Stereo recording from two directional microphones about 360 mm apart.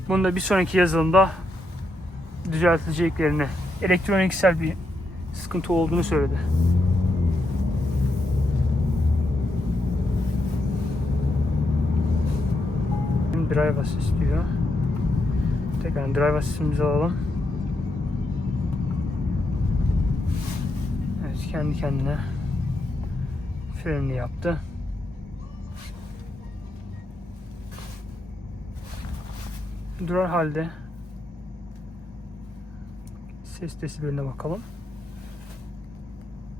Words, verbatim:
Bunu da bir sonraki yazılımda düzeltileceklerini, elektroniksel bir sıkıntı olduğunu söyledi. Drive assist istiyor. Tekrar drive assist'imizi alalım. Evet, kendi kendine frenini yaptı. Durar halde ses desibeline bakalım.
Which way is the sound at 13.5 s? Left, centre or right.
Centre.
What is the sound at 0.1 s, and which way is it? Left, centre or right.
Speech, centre.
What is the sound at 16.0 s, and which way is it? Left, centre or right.
Speech, centre.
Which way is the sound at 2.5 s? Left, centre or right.
Centre.